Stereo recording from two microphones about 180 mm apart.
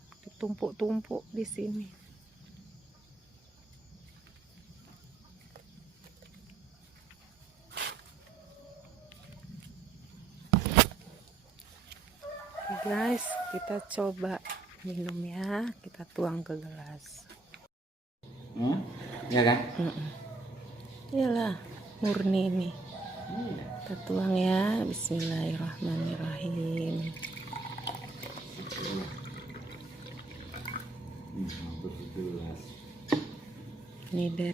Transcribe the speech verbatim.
Tumpuk-tumpuk di sini. Oke guys, kita coba minum ya. Kita tuang ke gelas. Hmm? Iya kan? Iyalah, murni nih. Kita tuang ya. Bismillahirrahmanirrahim. Ini dari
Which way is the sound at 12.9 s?
5° left (ahead or behind).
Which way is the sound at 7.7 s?
65° right (ahead or behind).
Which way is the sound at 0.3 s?
5° right (ahead or behind).